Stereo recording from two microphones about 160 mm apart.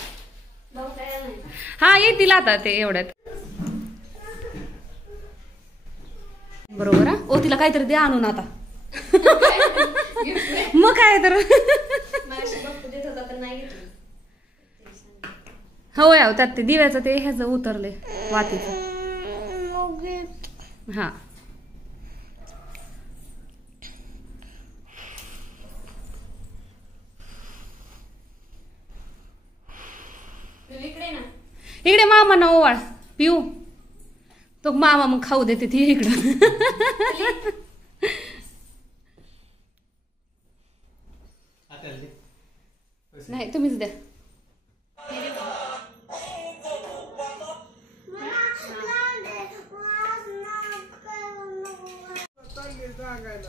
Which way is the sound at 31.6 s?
Centre (ahead or behind).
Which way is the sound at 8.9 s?
5° right (ahead or behind).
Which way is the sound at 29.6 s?
55° right (ahead or behind).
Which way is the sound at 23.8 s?
60° right (ahead or behind).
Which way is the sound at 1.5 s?
10° right (ahead or behind).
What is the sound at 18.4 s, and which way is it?
Baby cry, 75° right (ahead or behind).